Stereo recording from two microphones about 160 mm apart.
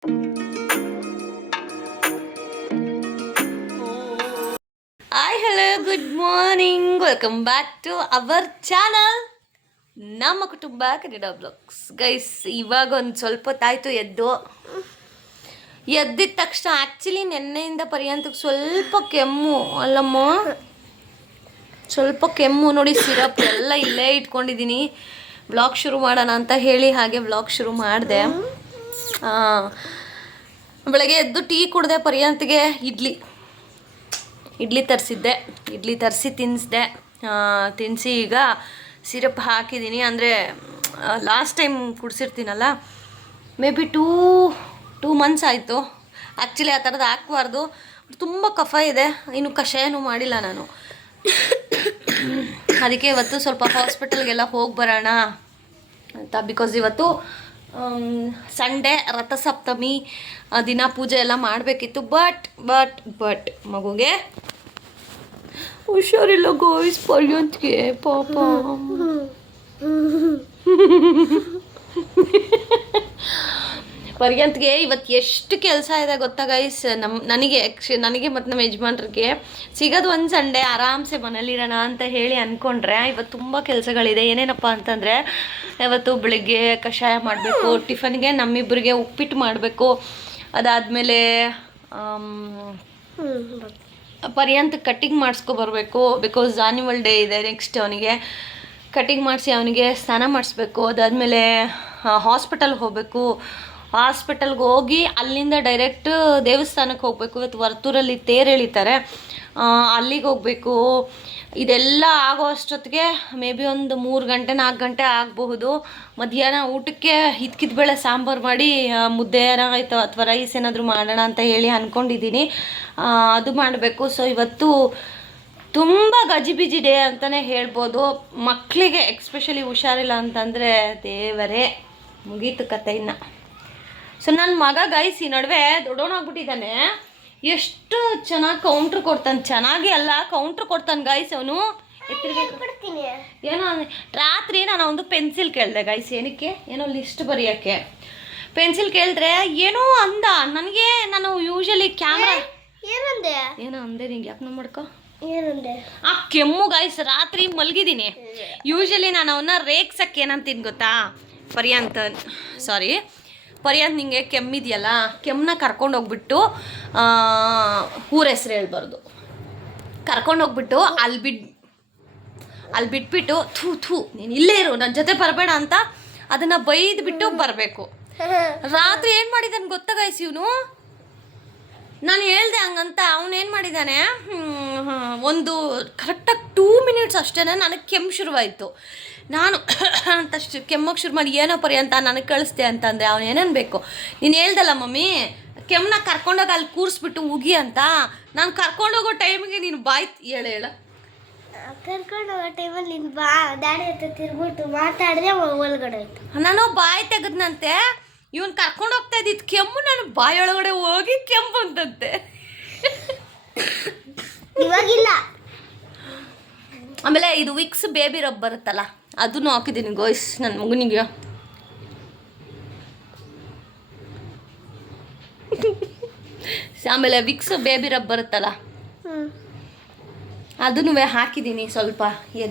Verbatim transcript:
Hi hello good morning, welcome back to our channel ನಮ್ಮ ಕುಟುಂಬ Kannada blogs. Guys, ಇವಾಗ ಒಂದು ಸ್ವಲ್ಪ ಹೊತ್ತಾಯಿತು ಎದ್ದು ಎದ್ದಿದ ತಕ್ಷಣ ಆ್ಯಕ್ಚುಲಿ ನೆನ್ನೆಯಿಂದ ಪರ್ಯಂತಕ್ಕೆ ಸ್ವಲ್ಪ ಕೆಮ್ಮು ಅಲ್ಲಮ್ಮ, ಸ್ವಲ್ಪ ಕೆಮ್ಮು ನೋಡಿ. ಸಿರಪ್ ಎಲ್ಲ ಇಲ್ಲೇ ಇಟ್ಕೊಂಡಿದ್ದೀನಿ. ವ್ಲಾಗ್ ಶುರು ಮಾಡೋಣ ಅಂತ ಹೇಳಿ ಹಾಗೆ ವ್ಲಾಗ್ ಶುರು ಮಾಡಿದೆ. ಬೆಳಗ್ಗೆ ಎದ್ದು ಟೀ ಕುಡಿದೆ. ಪರ್ಯಂತಿಗೆ ಇಡ್ಲಿ ಇಡ್ಲಿ ತರಿಸಿದ್ದೆ. ಇಡ್ಲಿ ತರಿಸಿ ತಿನ್ನಿಸ್ದೆ. ತಿನ್ನಿಸಿ ಈಗ ಸಿರಪ್ ಹಾಕಿದ್ದೀನಿ. ಅಂದರೆ last time ಕುಡಿಸಿರ್ತೀನಲ್ಲ, may be two two months ಆಯಿತು. ಆ್ಯಕ್ಚುಲಿ ಆ ಥರದ್ದು ಹಾಕ್ಬಾರ್ದು, ತುಂಬ ಕಫ ಇದೆ. ಇನ್ನು ಕಷಾಯನೂ ಮಾಡಿಲ್ಲ ನಾನು. ಅದಕ್ಕೆ ಇವತ್ತು ಸ್ವಲ್ಪ ಹಾಸ್ಪಿಟಲ್ಗೆಲ್ಲ ಹೋಗಿ ಬರೋಣ ಅಂತ. ಬಿಕಾಸ್ ಇವತ್ತು ಸಂಡೇ, ರಥಸಪ್ತಮಿ ದಿನ ಪೂಜೆ ಎಲ್ಲ ಮಾಡಬೇಕಿತ್ತು. ಬಟ್ ಬಟ್ ಬಟ್ ಮಗುಗೆ ಹುಷಾರಿಲ್ಲ ಗಾಯ್ಸ್. ಪರ್ಯಂತ್ಗೆ ಪಾಪ ಪರ್ಯಂತ್ಗೆ ಇವತ್ತು ಎಷ್ಟು ಕೆಲಸ ಇದೆ ಗೊತ್ತಾ ಗೈಸ್. ನಮ್ಮ ನನಗೆ ನನಗೆ ಮತ್ತು ನಮ್ಮ ಯಜಮಾನ್ರಿಗೆ ಸಿಗೋದು ಒಂದು ಸಂಡೇ, ಆರಾಮ್ಸೆ ಮನೇಲಿರೋಣ ಅಂತ ಹೇಳಿ ಅಂದ್ಕೊಂಡ್ರೆ ಇವತ್ತು ತುಂಬ ಕೆಲಸಗಳಿದೆ. ಏನೇನಪ್ಪ ಅಂತಂದರೆ, ಇವತ್ತು ಬೆಳಿಗ್ಗೆ ಕಷಾಯ ಮಾಡಬೇಕು, ಟಿಫನ್ಗೆ ನಮ್ಮಿಬ್ಬರಿಗೆ ಉಪ್ಪಿಟ್ಟು ಮಾಡಬೇಕು, ಅದಾದಮೇಲೆ ಪರ್ಯಂತ್ ಕಟ್ಟಿಂಗ್ ಮಾಡಿಸ್ಕೊಬರ್ಬೇಕು. ಬಿಕಾಸ್ ಆ್ಯನ್ಯುವಲ್ ಡೇ ಇದೆ ನೆಕ್ಸ್ಟ್. ಅವನಿಗೆ ಕಟ್ಟಿಂಗ್ ಮಾಡಿಸಿ ಅವನಿಗೆ ಸ್ನಾನ ಮಾಡಿಸ್ಬೇಕು. ಅದಾದಮೇಲೆ ಹಾಸ್ಪಿಟಲ್ಗೆ ಹೋಗಬೇಕು. ಹಾಸ್ಪಿಟಲ್ಗೆ ಹೋಗಿ ಅಲ್ಲಿಂದ ಡೈರೆಕ್ಟ್ ದೇವಸ್ಥಾನಕ್ಕೆ ಹೋಗಬೇಕು. ಇವತ್ತು ವರ್ತೂರಲ್ಲಿ ತೇರು ಎಳಿತಾರೆ, ಅಲ್ಲಿಗೆ ಹೋಗಬೇಕು. ಇದೆಲ್ಲ ಆಗೋ ಅಷ್ಟೊತ್ತಿಗೆ ಮೇ ಬಿ ಒಂದು ಮೂರು ಗಂಟೆ ನಾಲ್ಕು ಗಂಟೆ ಆಗಬಹುದು. ಮಧ್ಯಾಹ್ನ ಊಟಕ್ಕೆ ಹಿದ್ಕಿದ ಬೇಳೆ ಸಾಂಬಾರು ಮಾಡಿ ಮುದ್ದೆ ಏನಾಯ್ತು ಅಥವಾ ರೈಸ್ ಏನಾದರೂ ಮಾಡೋಣ ಅಂತ ಹೇಳಿ ಅಂದ್ಕೊಂಡಿದ್ದೀನಿ. ಅದು ಮಾಡಬೇಕು. ಸೊ ಇವತ್ತು ತುಂಬ ಗಜಿಬಿಜಿ ಡೇ ಅಂತಲೇ ಹೇಳ್ಬೋದು. ಮಕ್ಕಳಿಗೆ ಎಕ್ಸ್ಪೆಷಲಿ ಹುಷಾರಿಲ್ಲ ಅಂತಂದರೆ ದೇವರೇ ಮುಗೀತು ಕತೆ ಇನ್ನು. ಸೊ ನನ್ನ ಮಗ ಗೈಸ್ ಈ ನಡುವೆ ದೊಡ್ಡವನಾಗ್ಬಿಟ್ಟಿದ್ದಾನೆ. ಎಷ್ಟು ಚೆನ್ನಾಗಿ ಕೌಂಟ್ರ್ ಕೊಡ್ತಾನೆ. ಚೆನ್ನಾಗಿ ಅಲ್ಲ, ಕೌಂಟ್ರ್ ಕೊಡ್ತಾನೆ ಗೈಸ್ ಅವನು. ಏನೋ ರಾತ್ರಿ ನಾನು ಒಂದು ಪೆನ್ಸಿಲ್ ಕೇಳಿದೆ ಗೈಸ್. ಏನಕ್ಕೆ? ಏನೋ ಲಿಸ್ಟ್ ಬರೆಯೋಕ್ಕೆ ಪೆನ್ಸಿಲ್ ಕೇಳಿದ್ರೆ ಏನೋ ಅಂದ ನನಗೆ. ನಾನು ಯೂಶಲಿ ಕ್ಯಾಮ್ರಾ ಏನಂದೆ ಏನೋ ಅಂದೆ ನಿಂಗೆ ಯಾಕೆ ನಾವು ಮಾಡ್ಕೊ ಏನಂದೆ ಆ ಕೆಮ್ಮು ಗೈಸ್. ರಾತ್ರಿ ಮಲಗಿದ್ದೀನಿ. ಯೂಶಲಿ ನಾನು ಅವನ್ನ ರೇಗ್ಸಕ್ಕೆ ಏನಂತೀನಿ ಗೊತ್ತಾ, ಪರ್ಯಂತ ಸಾರಿ ಪರ್ಯಂತ್ ನಿಂಗೆ ಕೆಮ್ಮಿದೆಯಲ್ಲ, ಕೆಮ್ಮನ್ನ ಕರ್ಕೊಂಡೋಗ್ಬಿಟ್ಟು ಊರ ಹೆಸ್ರು ಹೇಳ್ಬಾರ್ದು. ಕರ್ಕೊಂಡೋಗ್ಬಿಟ್ಟು ಅಲ್ಲಿ ಬಿಟ್ಟು ಅಲ್ಲಿ ಬಿಟ್ಬಿಟ್ಟು ಥೂ ಥೂ ನೀನು ಇಲ್ಲೇ ಇರು, ನನ್ನ ಜೊತೆ ಬರಬೇಡ ಅಂತ ಅದನ್ನು ಬೈದ್ಬಿಟ್ಟು ಬರಬೇಕು. ರಾತ್ರಿ ಏನು ಮಾಡಿದ್ದಾನೆ ಗೊತ್ತಾ ಗೈಸ್ ಇವನು? ನಾನು ಹೇಳ್ದೆ ಹಂಗಂತ ಅವನೇನು ಮಾಡಿದ್ದಾನೆ, ಒಂದು ಕರೆಕ್ಟಾಗಿ ಟೂ ಮಿನಿಟ್ಸ್ ಅಷ್ಟೇ ನನಗೆ ಕೆಮ್ಮು ಶುರುವಾಯಿತು. ನಾನು ಅಂತಷ್ಟು ಕೆಮ್ಮಕ್ಕೆ ಶುರು ಮಾಡಿ ಏನೋ ಪರ್ಯಂತ ನನಗೆ ಕಳಿಸ್ದೆ ಅಂತಂದರೆ ಅವನು ಏನೇನು ಬೇಕು, ನೀನು ಹೇಳ್ದಲ್ಲ ಮಮ್ಮಿ ಕೆಮ್ಮನ್ನ ಕರ್ಕೊಂಡೋಗಿ ಅಲ್ಲಿ ಕೂರಿಸ್ಬಿಟ್ಟು ಉಗಿ ಅಂತ. ನಾನು ಕರ್ಕೊಂಡೋಗೋ ಟೈಮಿಗೆ ನೀನು ಬಾಯ್ ಹೇಳ ಹೇಳ ಕರ್ಕೊಂಡೋಗೋ ಟೈಮಲ್ಲಿ ನೀನು ಬಾ ದಾಡಿ ಹತ್ರ ತಿರ್ಬಿಟ್ಟು ಮಾತಾಡಿದೆ ಒಳಗಡೆ ಆಯಿತು. ನಾನು ಬಾಯಿ ತೆಗೆದ್ನಂತೆ. ಇವನು ಕರ್ಕೊಂಡು ಹೋಗ್ತಾ ಇದ್ದಿದ್ದು ಕೆಮ್ಮು ನಾನು ಬಾಯೊಳಗಡೆ ಹೋಗಿ ಕೆಮ್ಮು ಅಂತಂತೆ. ಇವಾಗಿಲ್ಲ. ಆಮೇಲೆ ಇದು ವಿಕ್ಸ್ ಬೇಬಿ ರಬ್ ಬರುತ್ತಲ್ಲ, ಅದನ್ನು ಹಾಕಿದ್ದೀನಿ ಗೋಯ್ಸ್ ನನ್ನ ಮಗನಿಗೆ. ಆಮೇಲೆ ವಿಕ್ಸ್ ಬೇಬಿ ರಬ್ ಬರುತ್ತಲ್ಲ ಅದನ್ನು ಹಾಕಿದ್ದೀನಿ ಸ್ವಲ್ಪ.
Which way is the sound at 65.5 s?
10° right (ahead or behind).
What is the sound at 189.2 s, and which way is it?
A woman's voice, centre (ahead or behind).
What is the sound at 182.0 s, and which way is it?
A woman's voice, 5° right (ahead or behind).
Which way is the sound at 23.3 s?
Centre (ahead or behind).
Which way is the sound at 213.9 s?
15° left (ahead or behind).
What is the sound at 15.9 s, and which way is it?
A woman's voice, centre (ahead or behind).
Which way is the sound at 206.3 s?
10° right (ahead or behind).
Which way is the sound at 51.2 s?
10° left (ahead or behind).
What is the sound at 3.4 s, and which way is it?
Music, centre (ahead or behind).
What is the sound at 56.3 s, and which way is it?
A woman's voice, centre (ahead or behind).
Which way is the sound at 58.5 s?
Centre (ahead or behind).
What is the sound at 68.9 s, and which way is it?
A child's voice, 20° left (ahead or behind).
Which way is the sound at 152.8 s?
20° left (ahead or behind).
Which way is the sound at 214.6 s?
15° left (ahead or behind).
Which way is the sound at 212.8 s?
5° right (ahead or behind).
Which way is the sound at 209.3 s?
5° right (ahead or behind).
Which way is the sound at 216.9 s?
5° right (ahead or behind).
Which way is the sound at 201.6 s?
10° left (ahead or behind).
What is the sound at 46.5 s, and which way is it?
A woman's voice, centre (ahead or behind).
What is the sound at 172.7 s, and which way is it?
Speech, 5° right (ahead or behind).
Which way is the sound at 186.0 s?
10° right (ahead or behind).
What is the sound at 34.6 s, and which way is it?
A woman's voice, centre (ahead or behind).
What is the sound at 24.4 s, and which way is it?
A woman's voice, centre (ahead or behind).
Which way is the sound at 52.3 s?
10° left (ahead or behind).